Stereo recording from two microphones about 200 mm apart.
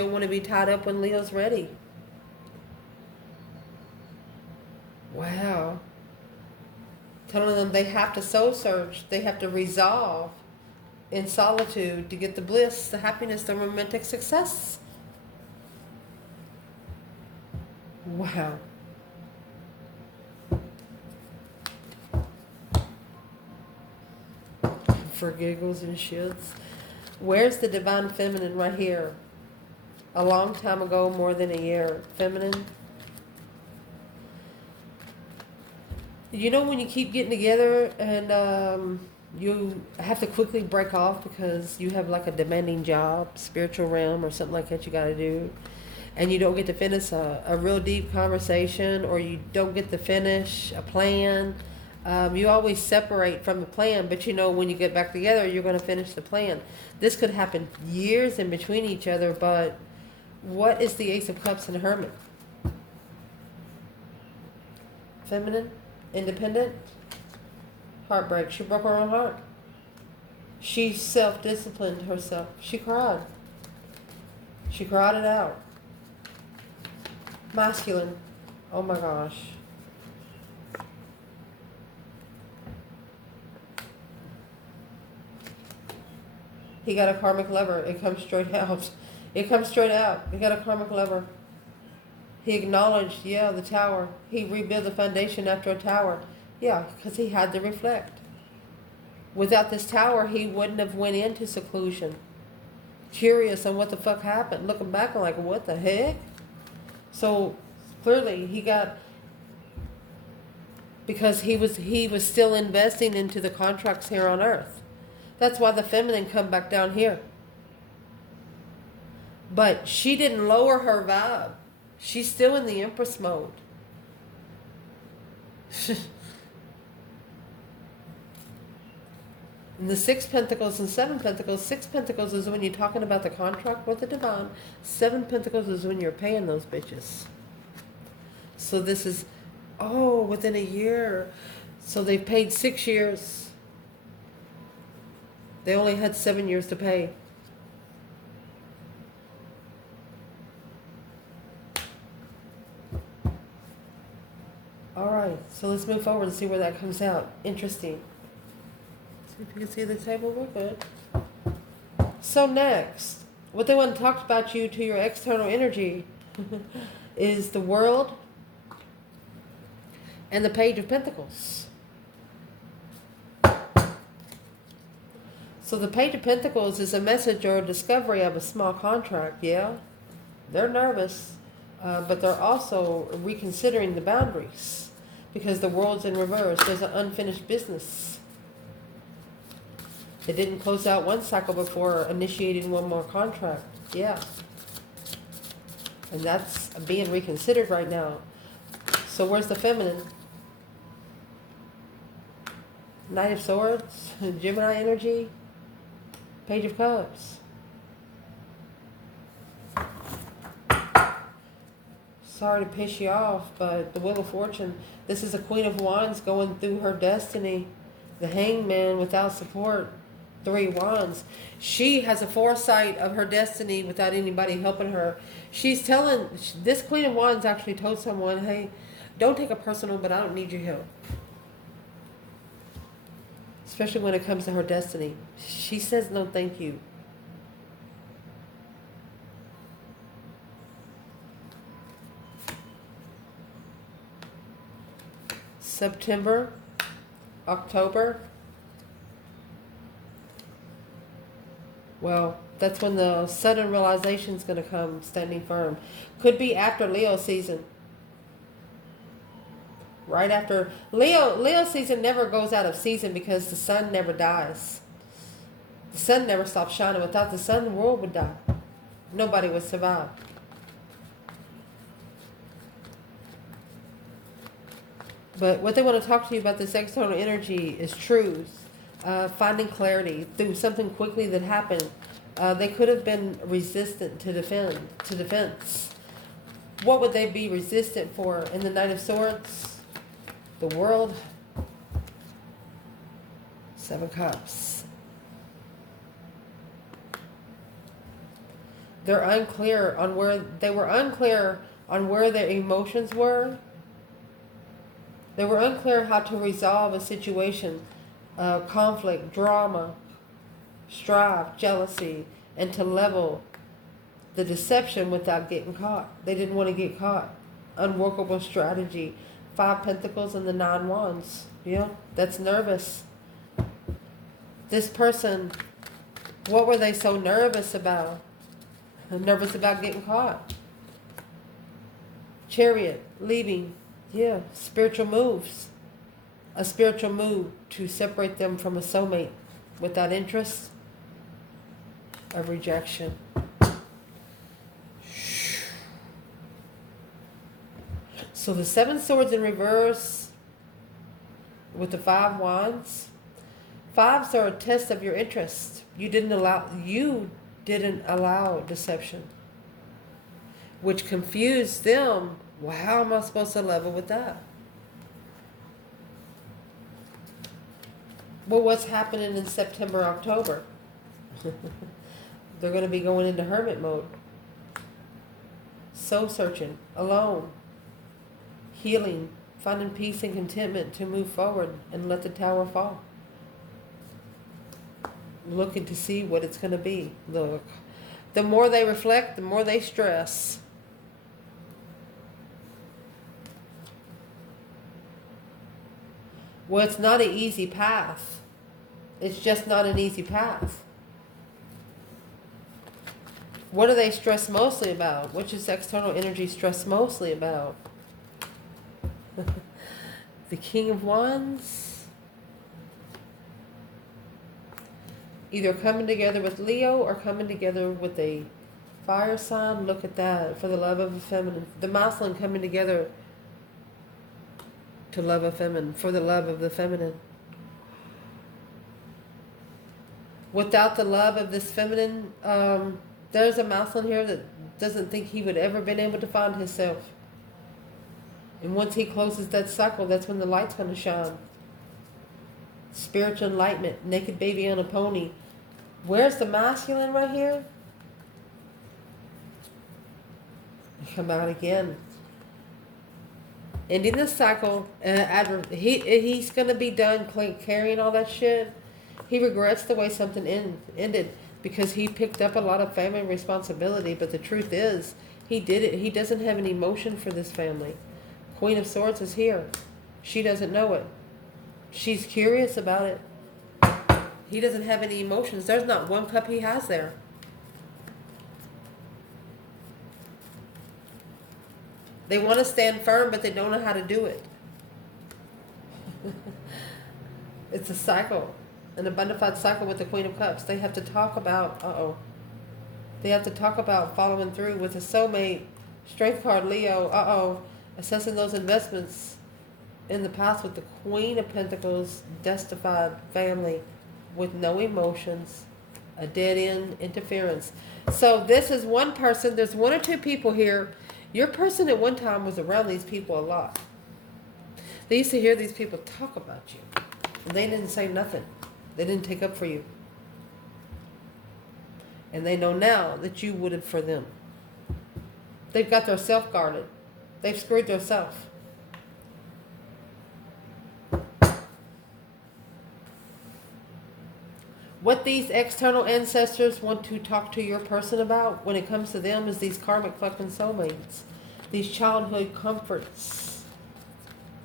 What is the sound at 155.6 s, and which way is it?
Speech, 45° left (ahead or behind).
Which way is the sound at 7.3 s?
50° left (ahead or behind).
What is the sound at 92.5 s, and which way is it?
Speech, 40° left (ahead or behind).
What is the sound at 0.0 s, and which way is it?
Speech, 55° left (ahead or behind).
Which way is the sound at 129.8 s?
45° left (ahead or behind).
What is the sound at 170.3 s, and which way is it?
A woman's voice, 50° left (ahead or behind).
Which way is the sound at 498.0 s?
45° left (ahead or behind).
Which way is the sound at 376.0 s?
40° left (ahead or behind).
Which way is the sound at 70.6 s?
40° left (ahead or behind).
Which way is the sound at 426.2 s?
50° left (ahead or behind).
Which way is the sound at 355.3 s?
45° left (ahead or behind).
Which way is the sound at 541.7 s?
35° left (ahead or behind).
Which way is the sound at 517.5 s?
55° left (ahead or behind).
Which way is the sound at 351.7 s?
45° left (ahead or behind).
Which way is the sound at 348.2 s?
45° left (ahead or behind).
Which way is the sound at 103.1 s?
40° left (ahead or behind).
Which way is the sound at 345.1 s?
55° left (ahead or behind).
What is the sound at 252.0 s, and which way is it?
A woman's voice, 40° left (ahead or behind).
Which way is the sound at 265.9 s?
45° left (ahead or behind).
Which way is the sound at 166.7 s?
35° left (ahead or behind).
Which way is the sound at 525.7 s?
45° left (ahead or behind).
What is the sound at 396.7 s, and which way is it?
Speech, 45° left (ahead or behind).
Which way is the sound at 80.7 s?
15° left (ahead or behind).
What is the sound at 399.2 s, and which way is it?
A woman's voice, 40° left (ahead or behind).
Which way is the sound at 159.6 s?
60° left (ahead or behind).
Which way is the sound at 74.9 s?
40° left (ahead or behind).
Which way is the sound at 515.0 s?
50° left (ahead or behind).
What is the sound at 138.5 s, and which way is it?
A man's voice, 50° left (ahead or behind).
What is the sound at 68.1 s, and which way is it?
Speech, 40° left (ahead or behind).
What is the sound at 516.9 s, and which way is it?
Computer keyboard, 10° left (ahead or behind).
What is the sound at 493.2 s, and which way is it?
A woman's voice, 45° left (ahead or behind).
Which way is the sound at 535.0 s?
45° left (ahead or behind).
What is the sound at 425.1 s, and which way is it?
Speech, 50° left (ahead or behind).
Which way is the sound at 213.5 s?
40° left (ahead or behind).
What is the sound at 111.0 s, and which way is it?
A woman's voice, 40° left (ahead or behind).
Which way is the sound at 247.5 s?
45° left (ahead or behind).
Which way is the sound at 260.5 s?
40° left (ahead or behind).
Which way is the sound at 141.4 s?
50° left (ahead or behind).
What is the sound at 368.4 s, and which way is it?
A woman's voice, 40° left (ahead or behind).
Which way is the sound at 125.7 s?
55° left (ahead or behind).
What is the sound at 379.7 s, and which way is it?
A woman's voice, 40° left (ahead or behind).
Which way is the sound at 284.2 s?
45° left (ahead or behind).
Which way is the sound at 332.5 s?
40° left (ahead or behind).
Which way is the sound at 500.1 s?
50° left (ahead or behind).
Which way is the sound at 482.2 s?
55° left (ahead or behind).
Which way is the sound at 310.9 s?
40° left (ahead or behind).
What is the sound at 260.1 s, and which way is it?
A woman's voice, 40° left (ahead or behind).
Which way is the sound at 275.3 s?
45° left (ahead or behind).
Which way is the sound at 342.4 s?
45° left (ahead or behind).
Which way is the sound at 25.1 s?
45° left (ahead or behind).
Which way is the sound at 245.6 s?
45° left (ahead or behind).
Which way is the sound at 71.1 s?
40° left (ahead or behind).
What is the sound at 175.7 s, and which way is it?
A woman's voice, 40° left (ahead or behind).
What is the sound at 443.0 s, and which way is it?
A woman's voice, 40° left (ahead or behind).